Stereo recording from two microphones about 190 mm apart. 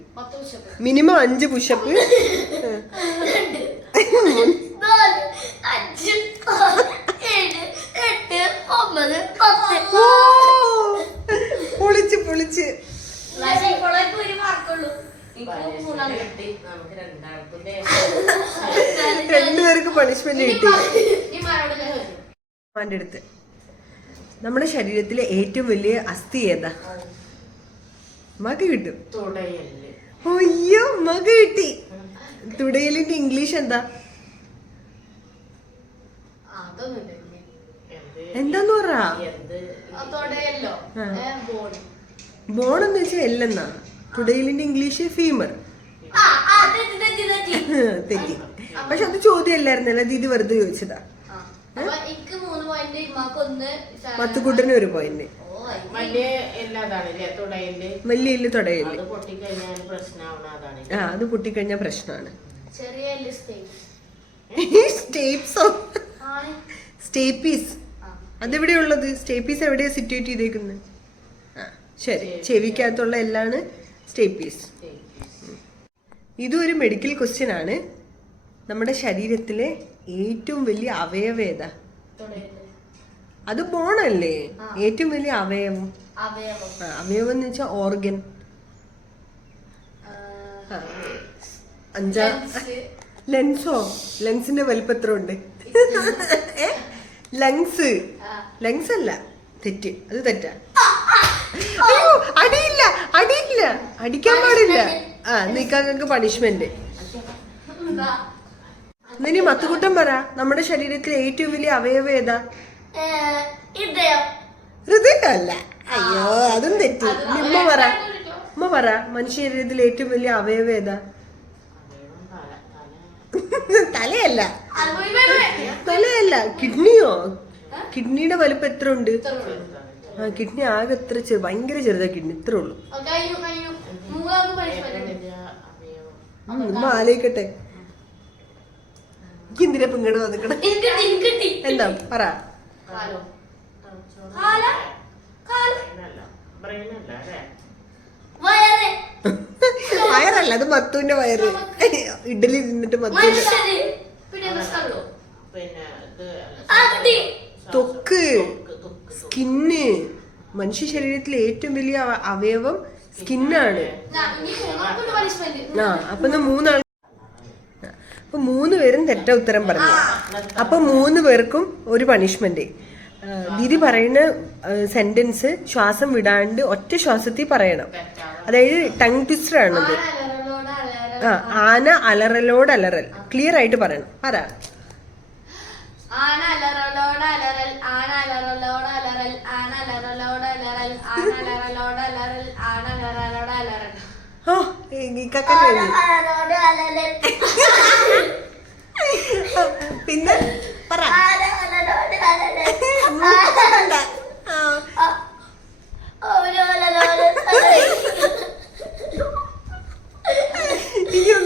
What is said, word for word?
Minimum അഞ്ച് pushup. പൊളിച്ച് പൊളിച്ച് രണ്ടുപേർക്ക് പണിഷ്മെന്റ് കിട്ടി. അവന്റെ അടുത്ത് നമ്മുടെ ശരീരത്തിലെ ഏറ്റവും വലിയ അസ്ഥി ഏതാ? മക കിട്ടും. അയ്യോ മക കിട്ടി. തുടയലിന്റെ ഇംഗ്ലീഷ് എന്താ? എന്താന്ന് പറ. ബോണെന്ന് വെച്ചാ എല്ലെന്നാ. തുടയലിന്റെ ഇംഗ്ലീഷ് ഫീമർ. തെറ്റി. പക്ഷെ അത് ചോദ്യം അല്ലായിരുന്നല്ലോ, ദീദി വെറുതെ ചോദിച്ചതാ. മത്തുക്കുട്ടന് ഒരു പോയിന്റ്. വലിയ എല്ല് തുടയല്. ആ അത് പൊട്ടിക്കഴിഞ്ഞാൽ പ്രശ്നമാണ്. സ്റ്റേപ്പീസ് അതെവിടെയാ ഉള്ളത്? സ്റ്റേപ്പീസ് എവിടെയാ സിറ്റുവേറ്റ് ചെയ്തേക്കുന്നത്? ആ ശരി, ചെവിക്കകത്തുള്ള എല്ലാണ് സ്റ്റേപ്പീസ്. ഇതും ഒരു മെഡിക്കൽ ക്വസ്റ്റ്യൻ ആണ്. നമ്മുടെ ശരീരത്തിലെ ഏറ്റവും വലിയ അവയവം ഏതാ? അത് ബോണല്ലേ? ഏറ്റവും വലിയ അവയവം അവയവം എന്ന് വെച്ചാൽ ഓർഗൻ. അഞ്ചാ ലെൻസോ? ലെൻസിന്റെ വലിപ്പം എത്ര ഉണ്ട്? ലങ്സ്. ലങ്സ് അല്ല, തെറ്റ്. അത് തെറ്റാ. അയ്യോ അടിയില്ല, അടിയില്ല, അടിക്കാൻ പാടില്ല. ആ നീക്കാക്ക് പണിഷ്മെന്റ്. ഇനി മത്തുകുട്ടൻ പറ, നമ്മുടെ ശരീരത്തിലെ ഏറ്റവും വലിയ അവയവം ഏതാ? ഹൃദയമല്ല. അയ്യോ അതും തെറ്റി. ഉമ്മ പറ, ഉമ്മ പറ, മനുഷ്യ ശരീരത്തിലെ ഏറ്റവും വലിയ അവയവം ഏതാ? തലയല്ല, തലയല്ല. കിഡ്നിയോ? കിഡ്നിയുടെ വലുപ്പം എത്ര ഉണ്ട്? ആ കിഡ്നി ആകെ എത്ര ചെറു, ഭയങ്കര ചെറുതാ കിഡ്നി. ഇത്ര ഉള്ളു. ഉമ്മ ആലോചിക്കട്ടെ. എന്തിനാ ഇങ്ങോട്ട് വന്നിക്കണ? എന്താ പറ. വയറല്ല, അത് മത്തുവിന്റെ വയറ്. ഇഡലി തിന്നിട്ട് മത്തുവിന്റെ ത്വക്ക്, സ്കിന്ന്. മനുഷ്യ ശരീരത്തിലെ ഏറ്റവും വലിയ അവയവം സ്കിന്നാണ്. ആ അപ്പൊ മൂന്നാൾ അപ്പൊ മൂന്ന് പേരും തെറ്റ ഉത്തരം പറഞ്ഞു. അപ്പൊ മൂന്ന് പേർക്കും ഒരു പണിഷ്മെന്റ്. ദീദി പറയുന്ന സെന്റൻസ് ശ്വാസം വിടാണ്ട് ഒറ്റ ശ്വാസത്തിൽ പറയണം. അതായത് ടങ് ട്വിസ്റ്റർ ആണത്. ആ ആന അലറലോട് അലറൽ. ക്ലിയർ ആയിട്ട് പറയണം. പറ. പിന്നെ പറ.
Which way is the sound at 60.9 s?
5° left (ahead or behind).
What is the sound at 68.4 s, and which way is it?
Speech, centre (ahead or behind).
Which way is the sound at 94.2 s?
10° left (ahead or behind).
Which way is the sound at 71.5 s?
Centre (ahead or behind).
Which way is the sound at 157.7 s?
5° left (ahead or behind).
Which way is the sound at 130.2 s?
10° left (ahead or behind).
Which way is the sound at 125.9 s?
5° left (ahead or behind).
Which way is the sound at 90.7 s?
5° left (ahead or behind).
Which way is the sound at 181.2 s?
10° left (ahead or behind).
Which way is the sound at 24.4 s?
10° left (ahead or behind).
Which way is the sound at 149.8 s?
5° left (ahead or behind).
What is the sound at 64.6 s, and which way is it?
Speech, centre (ahead or behind).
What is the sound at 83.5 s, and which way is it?
A woman's voice, 5° left (ahead or behind).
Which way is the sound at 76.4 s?
5° left (ahead or behind).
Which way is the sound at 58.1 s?
10° left (ahead or behind).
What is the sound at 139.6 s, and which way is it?
A man's voice, 5° left (ahead or behind).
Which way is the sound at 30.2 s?
10° left (ahead or behind).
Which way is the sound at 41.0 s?
10° left (ahead or behind).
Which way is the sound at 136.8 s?
10° left (ahead or behind).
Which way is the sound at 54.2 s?
15° left (ahead or behind).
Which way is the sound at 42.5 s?
10° left (ahead or behind).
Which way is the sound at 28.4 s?
10° left (ahead or behind).